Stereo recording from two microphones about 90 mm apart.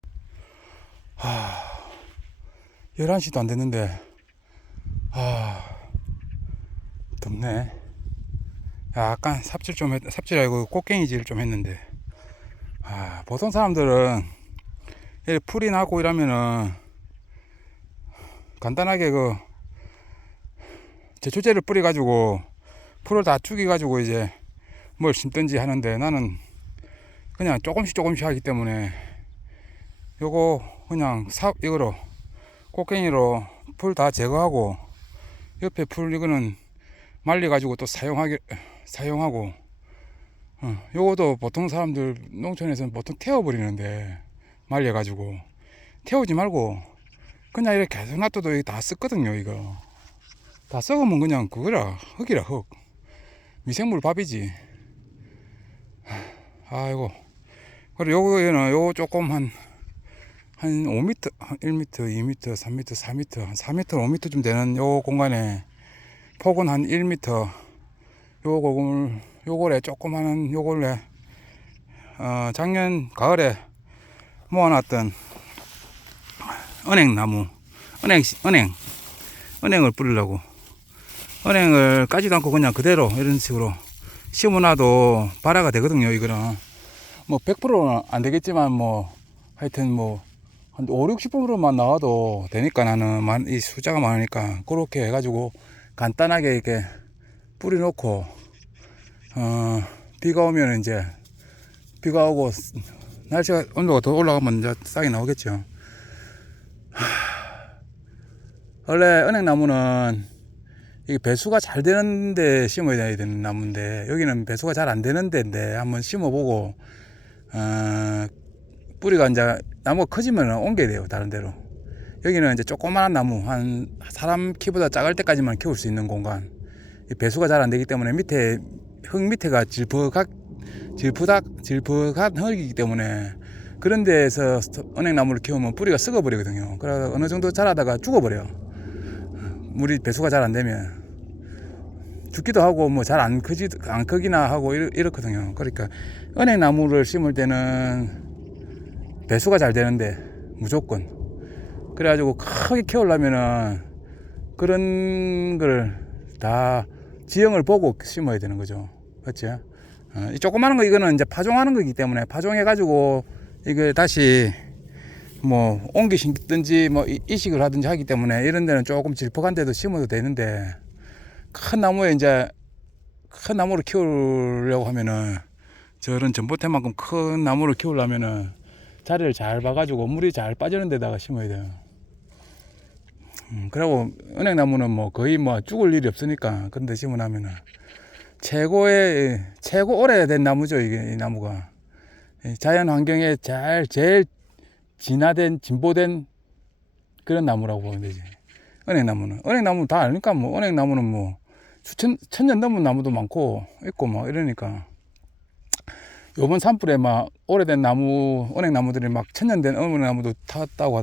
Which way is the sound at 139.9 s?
30° left (ahead or behind).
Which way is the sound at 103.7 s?
60° left (ahead or behind).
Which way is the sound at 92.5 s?
Centre (ahead or behind).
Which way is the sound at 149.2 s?
30° left (ahead or behind).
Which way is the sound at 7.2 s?
30° left (ahead or behind).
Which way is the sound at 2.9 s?
25° left (ahead or behind).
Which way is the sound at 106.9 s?
20° left (ahead or behind).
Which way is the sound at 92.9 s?
15° left (ahead or behind).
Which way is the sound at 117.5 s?
10° left (ahead or behind).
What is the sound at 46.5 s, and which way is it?
Speech, 25° left (ahead or behind).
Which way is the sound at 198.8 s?
25° left (ahead or behind).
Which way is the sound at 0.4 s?
20° left (ahead or behind).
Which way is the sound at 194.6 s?
90° left.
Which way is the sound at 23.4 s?
20° left (ahead or behind).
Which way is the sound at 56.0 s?
10° left (ahead or behind).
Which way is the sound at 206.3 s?
50° left (ahead or behind).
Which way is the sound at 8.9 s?
25° left (ahead or behind).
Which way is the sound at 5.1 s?
5° left (ahead or behind).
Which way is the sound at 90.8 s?
20° right (ahead or behind).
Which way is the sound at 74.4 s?
30° left (ahead or behind).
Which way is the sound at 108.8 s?
40° left (ahead or behind).